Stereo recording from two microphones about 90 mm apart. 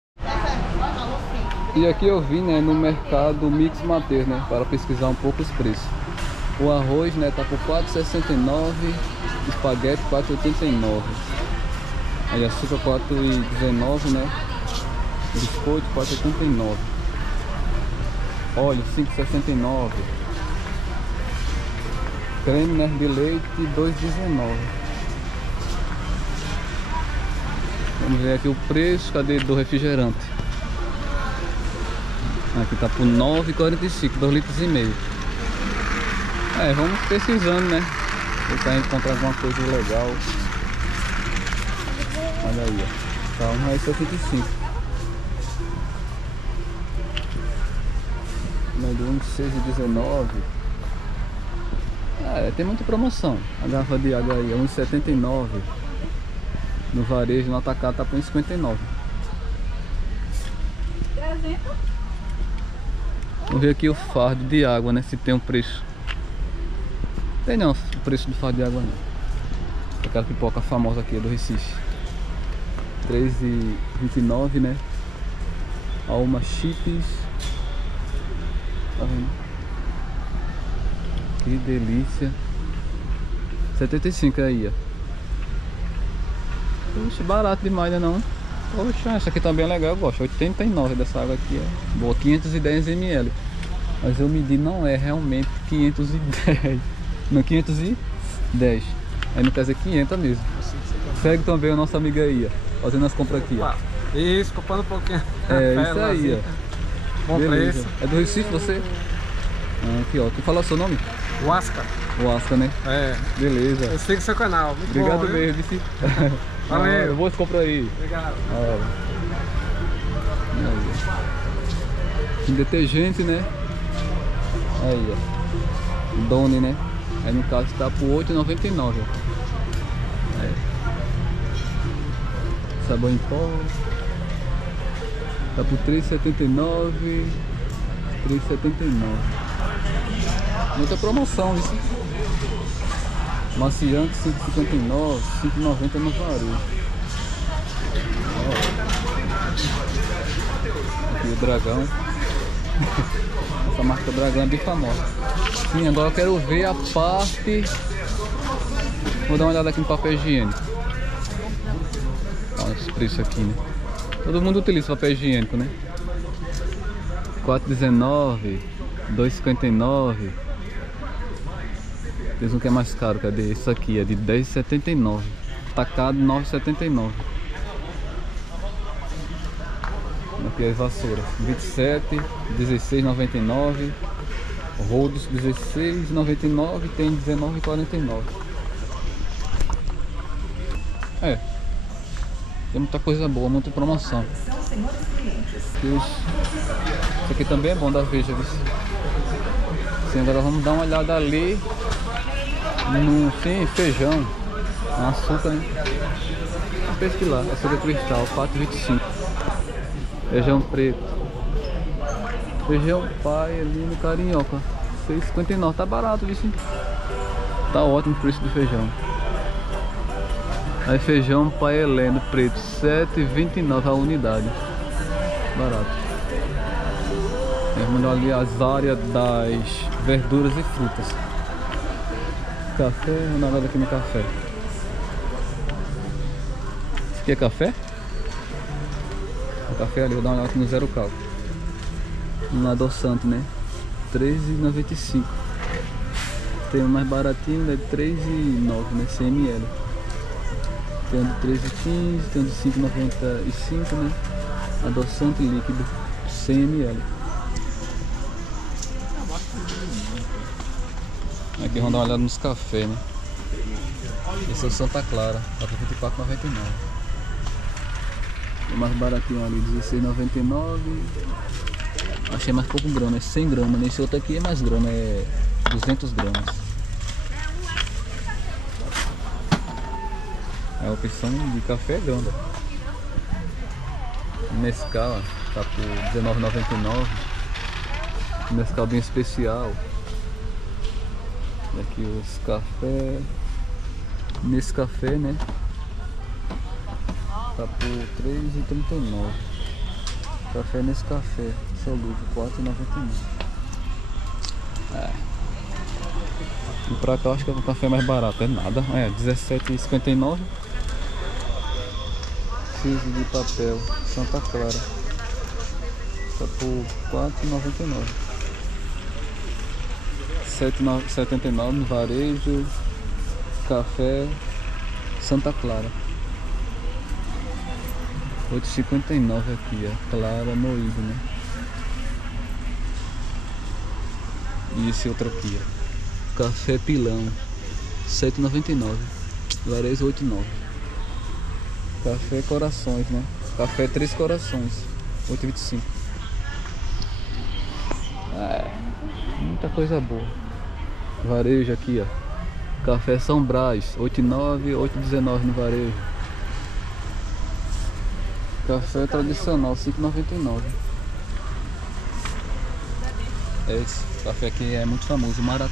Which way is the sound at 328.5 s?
15° left (ahead or behind).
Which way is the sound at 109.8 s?
5° left (ahead or behind).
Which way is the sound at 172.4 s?
Centre (ahead or behind).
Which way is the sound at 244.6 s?
Centre (ahead or behind).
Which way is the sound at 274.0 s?
20° left (ahead or behind).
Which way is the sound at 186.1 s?
Centre (ahead or behind).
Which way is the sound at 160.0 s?
5° left (ahead or behind).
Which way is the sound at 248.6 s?
10° left (ahead or behind).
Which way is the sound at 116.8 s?
25° left (ahead or behind).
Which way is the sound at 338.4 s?
20° left (ahead or behind).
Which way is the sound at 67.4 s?
5° left (ahead or behind).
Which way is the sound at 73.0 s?
Centre (ahead or behind).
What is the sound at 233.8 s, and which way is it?
Speech, 15° left (ahead or behind).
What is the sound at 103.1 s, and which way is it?
Speech, 10° left (ahead or behind).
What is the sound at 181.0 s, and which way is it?
Speech, 5° left (ahead or behind).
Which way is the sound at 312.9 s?
20° left (ahead or behind).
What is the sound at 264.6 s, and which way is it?
Speech, centre (ahead or behind).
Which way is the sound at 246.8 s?
10° left (ahead or behind).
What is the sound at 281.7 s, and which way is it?
Speech, 25° left (ahead or behind).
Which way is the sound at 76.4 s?
40° left (ahead or behind).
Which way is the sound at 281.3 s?
10° left (ahead or behind).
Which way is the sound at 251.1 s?
5° left (ahead or behind).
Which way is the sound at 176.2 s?
5° left (ahead or behind).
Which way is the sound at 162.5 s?
5° left (ahead or behind).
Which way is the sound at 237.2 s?
5° left (ahead or behind).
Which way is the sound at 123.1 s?
40° left (ahead or behind).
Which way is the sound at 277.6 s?
10° left (ahead or behind).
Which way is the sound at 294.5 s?
Centre (ahead or behind).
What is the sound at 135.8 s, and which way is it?
Speech, 25° left (ahead or behind).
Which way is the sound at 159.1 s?
5° left (ahead or behind).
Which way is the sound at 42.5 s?
Centre (ahead or behind).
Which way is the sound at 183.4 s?
15° left (ahead or behind).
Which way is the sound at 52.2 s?
Centre (ahead or behind).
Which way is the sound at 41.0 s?
5° left (ahead or behind).